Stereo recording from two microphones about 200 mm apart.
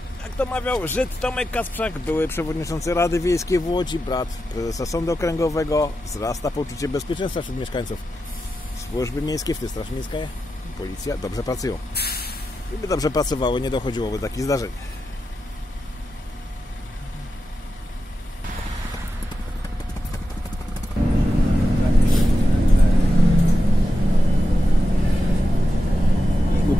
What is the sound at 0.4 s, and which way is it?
Speech, 5° left (ahead or behind).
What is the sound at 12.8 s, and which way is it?
Speech, 20° left (ahead or behind).